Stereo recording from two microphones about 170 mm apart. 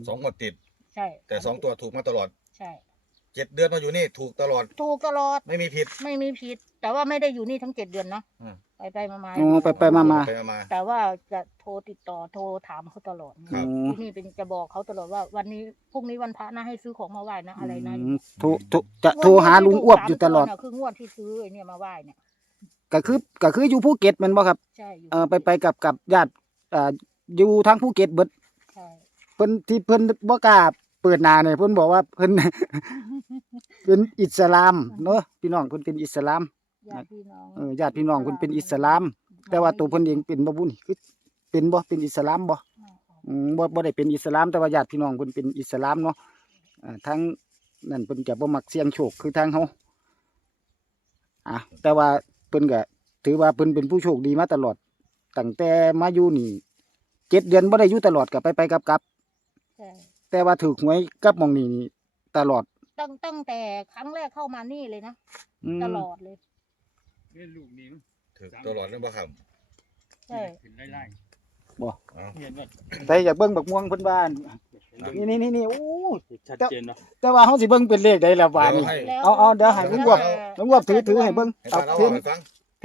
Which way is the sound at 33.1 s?
5° right (ahead or behind).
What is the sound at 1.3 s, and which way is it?
Speech, 80° right.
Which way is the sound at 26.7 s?
10° right (ahead or behind).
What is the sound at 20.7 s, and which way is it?
Speech, 10° right (ahead or behind).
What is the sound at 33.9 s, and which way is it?
Speech, 15° right (ahead or behind).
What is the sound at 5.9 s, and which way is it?
Speech, 10° right (ahead or behind).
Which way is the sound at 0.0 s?
75° right (ahead or behind).